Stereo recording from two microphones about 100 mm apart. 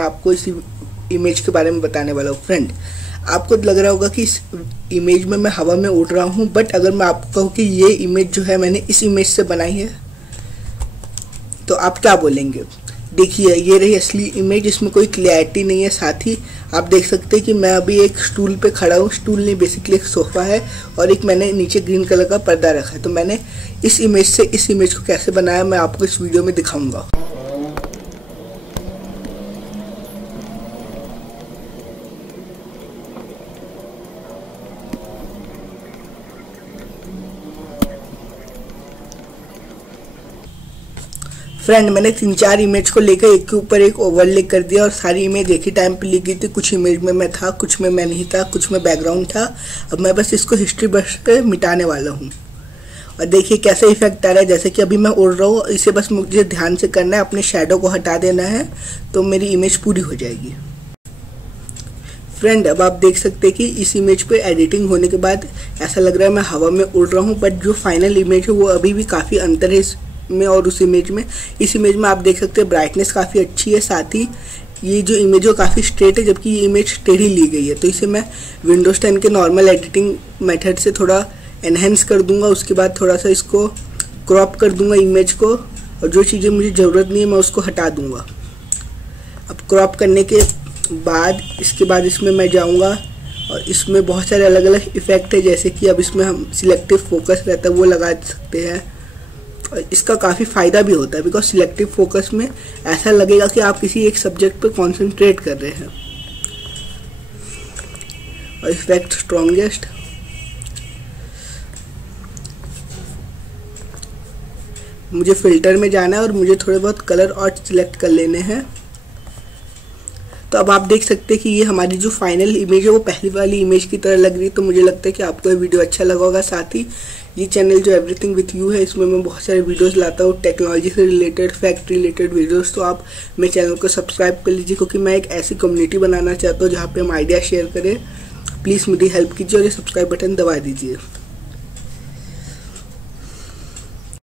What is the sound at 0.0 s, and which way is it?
Speech, 5° right (ahead or behind).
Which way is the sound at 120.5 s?
10° right (ahead or behind).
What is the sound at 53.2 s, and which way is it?
Speech, centre (ahead or behind).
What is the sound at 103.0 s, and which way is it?
Speech, 10° right (ahead or behind).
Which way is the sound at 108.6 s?
5° right (ahead or behind).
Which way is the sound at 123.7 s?
5° right (ahead or behind).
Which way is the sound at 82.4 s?
Centre (ahead or behind).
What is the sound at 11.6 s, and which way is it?
Speech, 5° right (ahead or behind).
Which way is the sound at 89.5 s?
10° right (ahead or behind).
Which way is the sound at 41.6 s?
Centre (ahead or behind).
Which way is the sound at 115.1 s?
5° right (ahead or behind).